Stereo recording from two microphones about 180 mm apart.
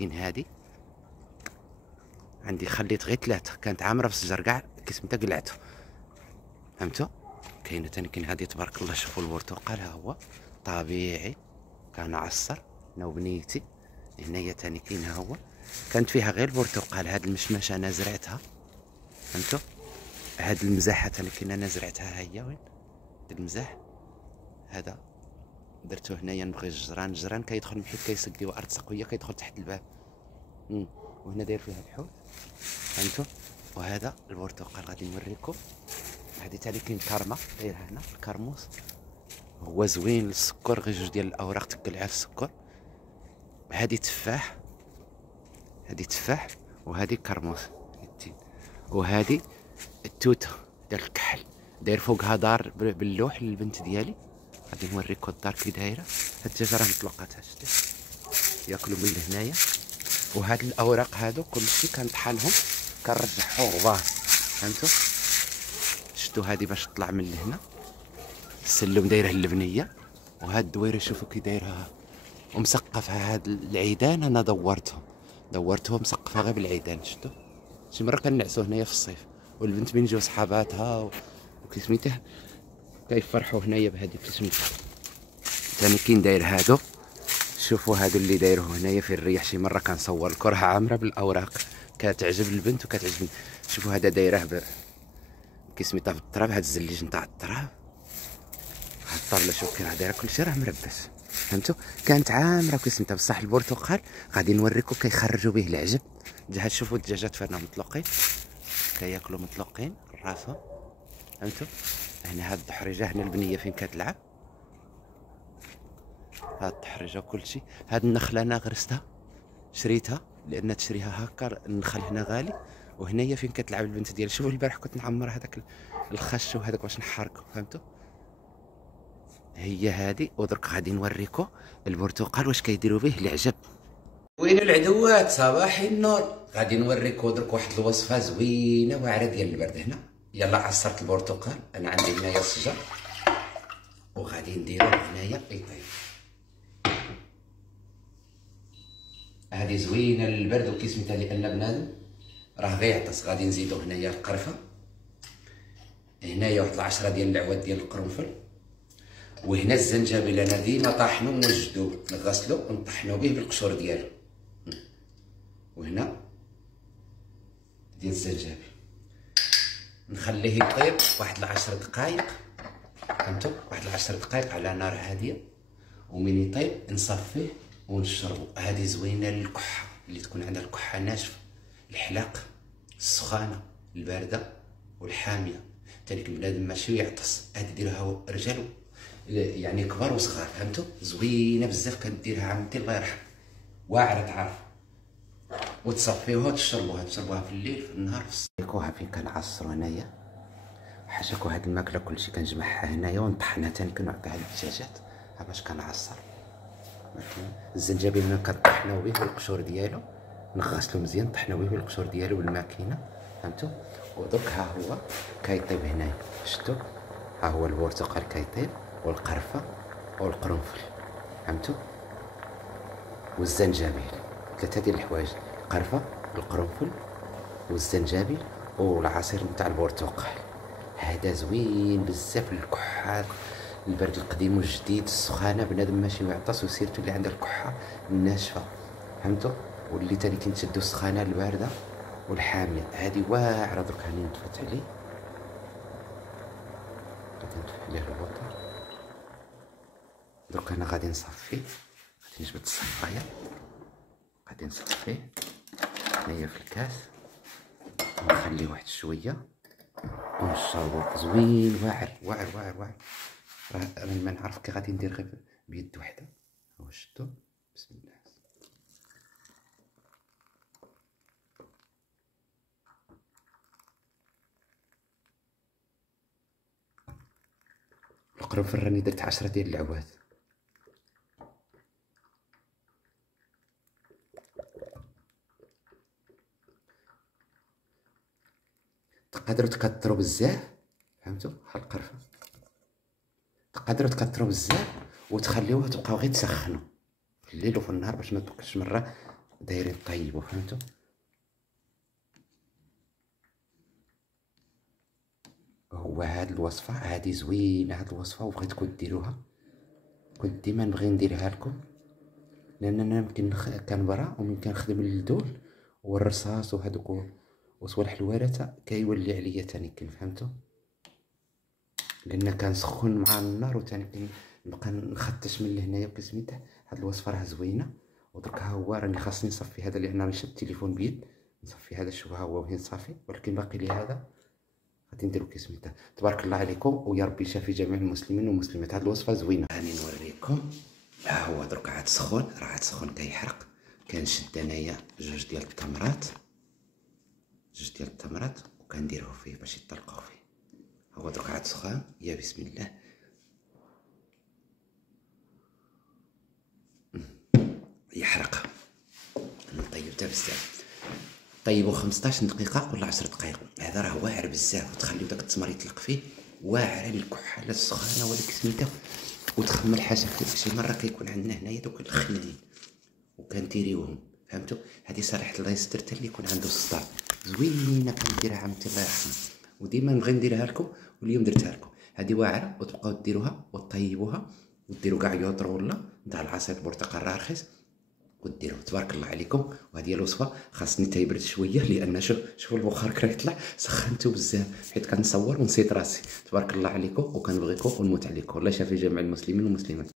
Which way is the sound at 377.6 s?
20° right (ahead or behind).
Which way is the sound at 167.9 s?
Centre (ahead or behind).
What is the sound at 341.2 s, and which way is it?
Speech, 15° right (ahead or behind).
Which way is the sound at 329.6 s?
5° left (ahead or behind).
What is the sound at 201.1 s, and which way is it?
Speech, 5° right (ahead or behind).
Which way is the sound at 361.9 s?
20° right (ahead or behind).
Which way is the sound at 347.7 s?
15° right (ahead or behind).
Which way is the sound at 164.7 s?
Centre (ahead or behind).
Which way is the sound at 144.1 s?
Centre (ahead or behind).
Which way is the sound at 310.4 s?
Centre (ahead or behind).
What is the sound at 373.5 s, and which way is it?
Speech, 15° right (ahead or behind).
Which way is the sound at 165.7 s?
Centre (ahead or behind).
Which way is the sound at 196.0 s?
Centre (ahead or behind).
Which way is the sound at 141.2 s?
Centre (ahead or behind).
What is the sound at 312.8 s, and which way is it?
Speech, 5° left (ahead or behind).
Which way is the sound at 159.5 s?
Centre (ahead or behind).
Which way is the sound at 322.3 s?
5° left (ahead or behind).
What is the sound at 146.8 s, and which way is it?
Door, centre (ahead or behind).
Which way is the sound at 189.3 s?
Centre (ahead or behind).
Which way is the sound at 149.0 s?
Centre (ahead or behind).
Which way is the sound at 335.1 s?
5° left (ahead or behind).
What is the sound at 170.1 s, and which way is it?
Speech, centre (ahead or behind).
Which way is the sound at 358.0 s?
15° right (ahead or behind).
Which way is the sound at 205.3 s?
Centre (ahead or behind).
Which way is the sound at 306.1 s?
Centre (ahead or behind).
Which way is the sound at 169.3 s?
Centre (ahead or behind).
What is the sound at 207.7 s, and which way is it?
Speech, 10° right (ahead or behind).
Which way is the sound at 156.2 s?
Centre (ahead or behind).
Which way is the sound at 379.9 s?
15° right (ahead or behind).